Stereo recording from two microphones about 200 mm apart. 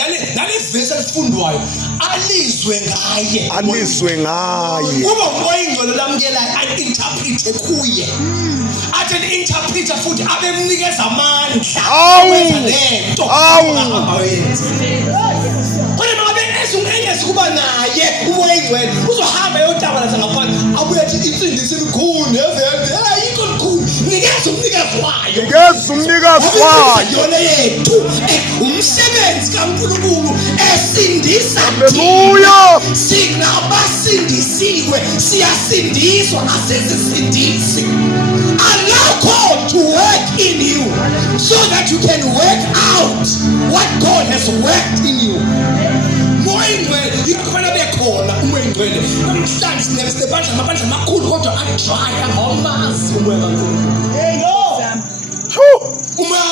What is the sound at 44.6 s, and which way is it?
Speech, 50° right (ahead or behind).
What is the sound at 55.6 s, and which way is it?
Cricket, centre (ahead or behind).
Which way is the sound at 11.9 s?
15° right (ahead or behind).